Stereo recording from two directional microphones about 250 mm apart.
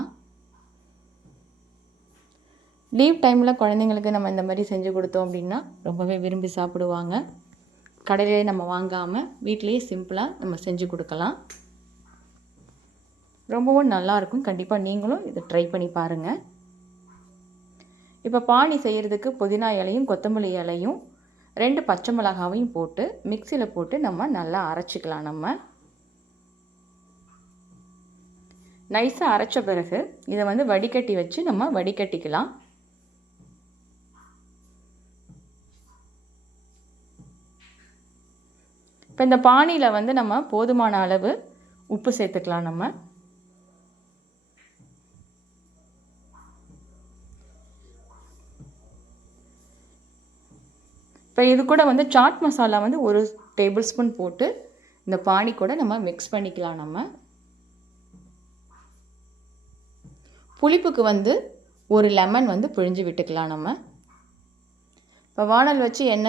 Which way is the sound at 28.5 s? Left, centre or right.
Centre.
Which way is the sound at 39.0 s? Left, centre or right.
Centre.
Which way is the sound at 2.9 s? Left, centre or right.
Centre.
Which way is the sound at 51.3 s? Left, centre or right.
Centre.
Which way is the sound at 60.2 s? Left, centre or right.
Centre.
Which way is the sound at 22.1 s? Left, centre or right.
Centre.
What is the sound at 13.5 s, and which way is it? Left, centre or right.
A woman's voice, centre.